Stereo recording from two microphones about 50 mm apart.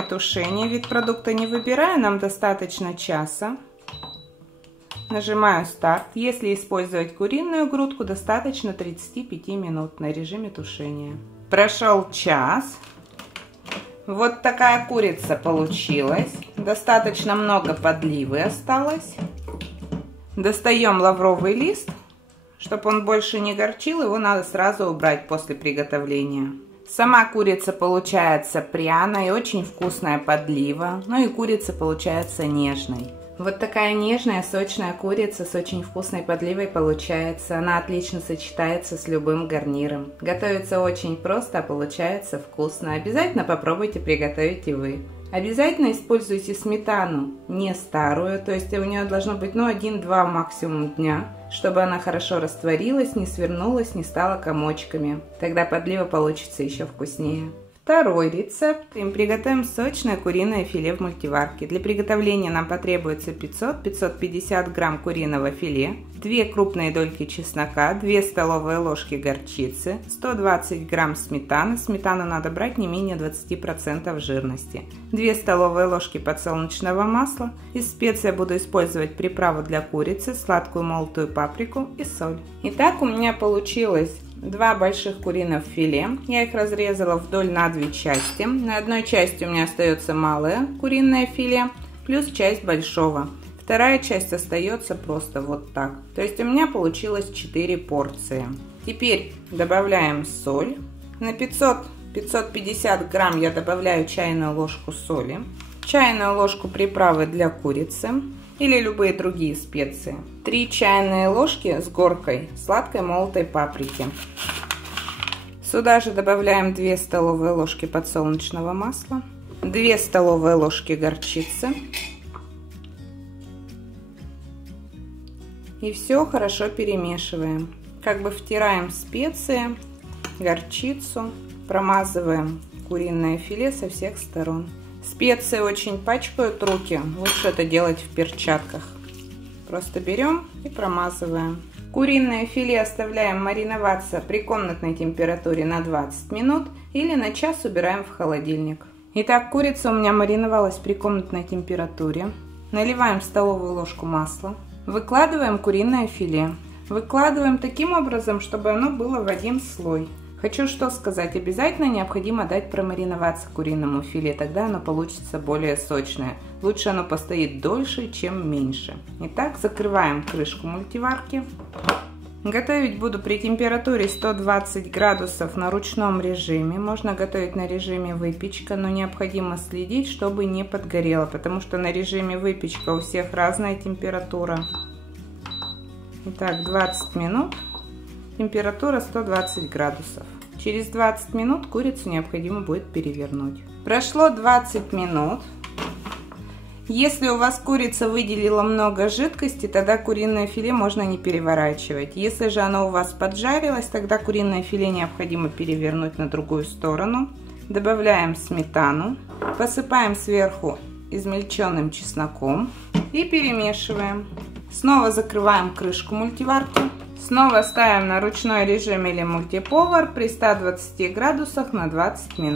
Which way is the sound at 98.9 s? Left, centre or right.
Right.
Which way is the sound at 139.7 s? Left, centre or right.
Right.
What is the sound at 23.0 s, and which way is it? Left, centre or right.
Speech, right.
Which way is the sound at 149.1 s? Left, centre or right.
Right.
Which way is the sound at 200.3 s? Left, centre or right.
Right.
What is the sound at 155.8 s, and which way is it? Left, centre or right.
Speech, right.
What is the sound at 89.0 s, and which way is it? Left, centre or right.
Speech, right.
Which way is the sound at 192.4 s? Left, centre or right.
Right.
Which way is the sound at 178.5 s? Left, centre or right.
Right.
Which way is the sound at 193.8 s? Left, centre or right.
Right.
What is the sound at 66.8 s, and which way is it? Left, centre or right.
Speech, right.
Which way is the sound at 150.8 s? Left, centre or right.
Right.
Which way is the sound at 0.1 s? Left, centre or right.
Right.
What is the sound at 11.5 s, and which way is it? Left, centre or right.
Speech, right.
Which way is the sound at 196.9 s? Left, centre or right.
Right.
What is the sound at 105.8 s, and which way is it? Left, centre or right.
Speech, right.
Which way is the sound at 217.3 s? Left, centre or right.
Right.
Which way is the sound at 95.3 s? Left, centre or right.
Centre.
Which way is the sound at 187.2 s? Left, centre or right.
Right.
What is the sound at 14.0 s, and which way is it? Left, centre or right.
A woman's voice, right.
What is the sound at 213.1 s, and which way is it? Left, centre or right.
Speech, right.